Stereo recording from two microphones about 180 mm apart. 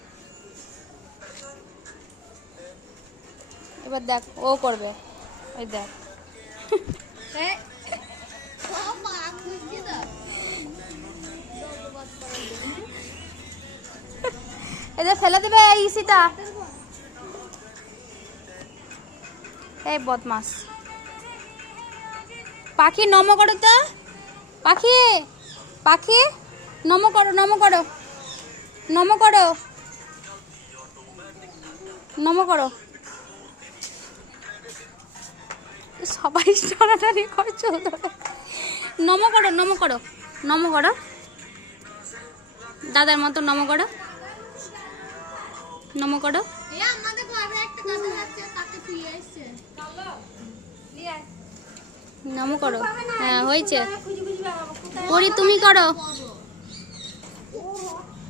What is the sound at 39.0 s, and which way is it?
A woman's voice, 30° right (ahead or behind).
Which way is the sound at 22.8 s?
30° right (ahead or behind).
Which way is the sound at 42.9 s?
25° right (ahead or behind).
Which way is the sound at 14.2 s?
20° right (ahead or behind).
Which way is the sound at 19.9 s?
25° right (ahead or behind).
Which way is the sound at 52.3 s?
25° right (ahead or behind).